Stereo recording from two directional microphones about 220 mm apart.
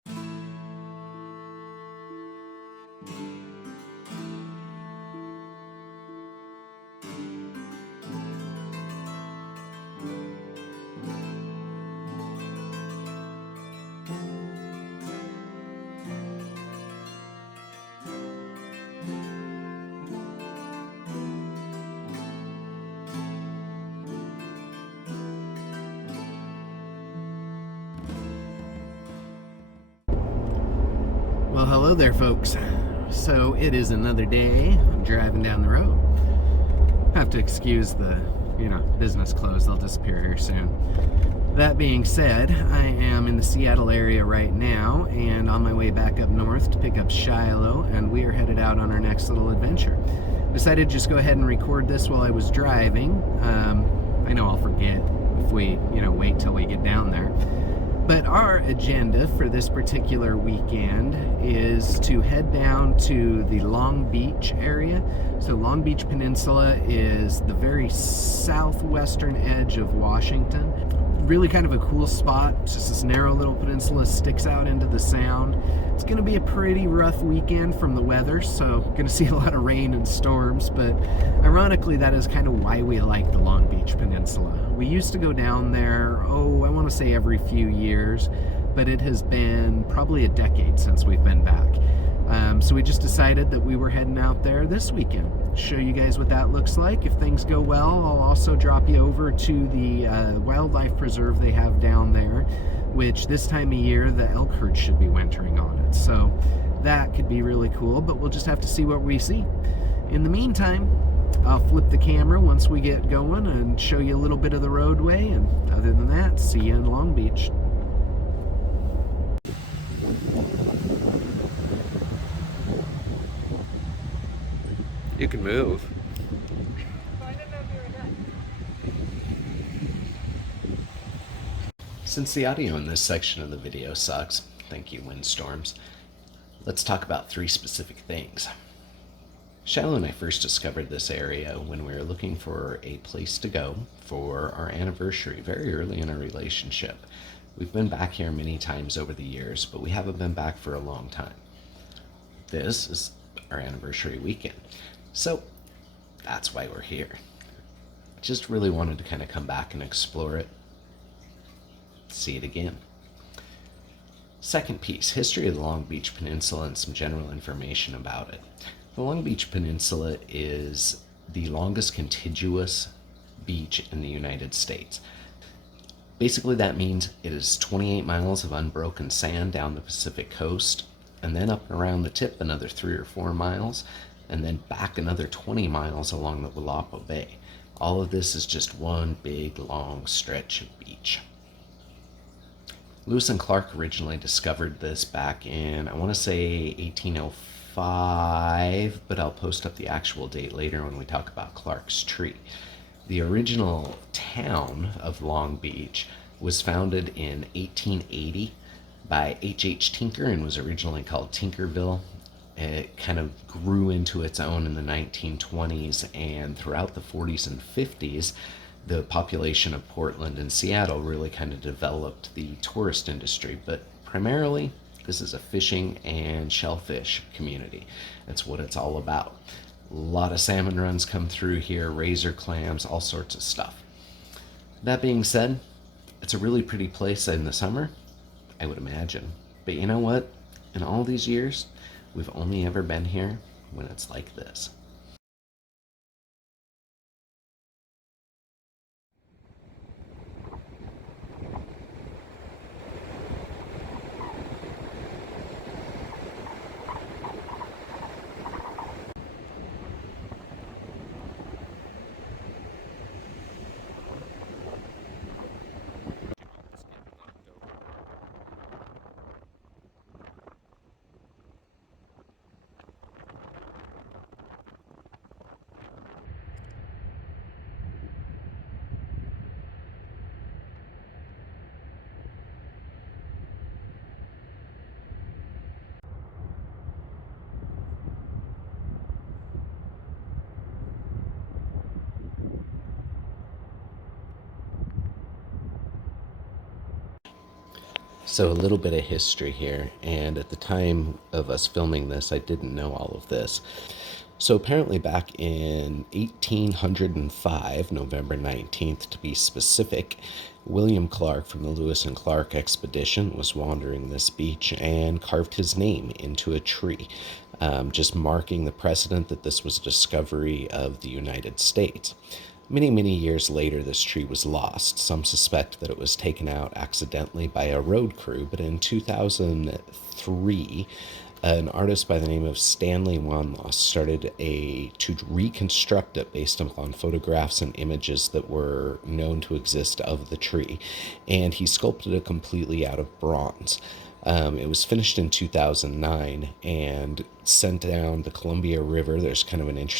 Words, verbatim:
Well, hello there, folks. So it is another day. I'm driving down the road. Have to excuse the, you know, business clothes. They'll disappear here soon. That being said, I am in the Seattle area right now and on my way back up north to pick up Shiloh, and we are headed out on our next little adventure. Decided to just go ahead and record this while I was driving. Um, I know I'll forget if we, you know, wait till we get down there. But our agenda for this particular weekend is to head down to the Long Beach area. So Long Beach Peninsula is the very southwestern edge of Washington. Really kind of a cool spot. It's just this narrow little peninsula sticks out into the sound. It's going to be a pretty rough weekend from the weather, so going to see a lot of rain and storms, but ironically that is kind of why we like the Long Beach Peninsula. We used to go down there, oh, I want to say every few years, but it has been probably a decade since we've been back. Um, so we just decided that we were heading out there this weekend. Show you guys what that looks like. If things go well, I'll also drop you over to the uh, wildlife preserve they have down there, which this time of year the elk herd should be wintering on it. So that could be really cool, but we'll just have to see what we see. In the meantime, I'll flip the camera once we get going and show you a little bit of the roadway, and other than that, see you in Long Beach. You can move. Oh, I didn't know if you were done. Since the audio in this section of the video sucks, thank you, windstorms, let's talk about three specific things. Shiloh and I first discovered this area when we were looking for a place to go for our anniversary very early in our relationship. We've been back here many times over the years, but we haven't been back for a long time. This is our anniversary weekend. So that's why we're here. Just really wanted to kind of come back and explore it, see it again. Second piece, history of the Long Beach Peninsula and some general information about it. The Long Beach Peninsula is the longest contiguous beach in the United States. Basically that means it is twenty-eight miles of unbroken sand down the Pacific coast, and then up and around the tip another three or four miles, and then back another twenty miles along the Willapa Bay. All of this is just one big long stretch of beach. Lewis and Clark originally discovered this back in, I want to say eighteen oh five, but I'll post up the actual date later when we talk about Clark's tree. The original town of Long Beach was founded in eighteen eighty by H H Tinker and was originally called Tinkerville. It kind of grew into its own in the nineteen twenties, and throughout the forties and fifties, the population of Portland and Seattle really kind of developed the tourist industry. But primarily, this is a fishing and shellfish community. That's what it's all about. A lot of salmon runs come through here, razor clams, all sorts of stuff. That being said, it's a really pretty place in the summer, I would imagine. But you know what? In all these years, we've only ever been here when it's like this. So a little bit of history here, and at the time of us filming this, I didn't know all of this. So apparently back in eighteen oh five, November nineteenth to be specific, William Clark from the Lewis and Clark expedition was wandering this beach and carved his name into a tree, um, just marking the precedent that this was a discovery of the United States. Many, many years later, this tree was lost. Some suspect that it was taken out accidentally by a road crew, but in two thousand three, an artist by the name of Stanley Wanloss started a to reconstruct it based upon photographs and images that were known to exist of the tree, and he sculpted it completely out of bronze. Um, it was finished in two thousand nine and sent down the Columbia River. There's kind of an interesting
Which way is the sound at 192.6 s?
20° left (ahead or behind).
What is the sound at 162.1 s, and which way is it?
Speech, 20° left (ahead or behind).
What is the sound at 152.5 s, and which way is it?
Speech, 15° left (ahead or behind).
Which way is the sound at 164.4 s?
20° left (ahead or behind).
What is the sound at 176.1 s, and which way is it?
Speech, 20° left (ahead or behind).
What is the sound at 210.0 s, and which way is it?
Speech, 20° left (ahead or behind).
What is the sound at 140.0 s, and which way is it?
Speech, 20° left (ahead or behind).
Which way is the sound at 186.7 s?
20° left (ahead or behind).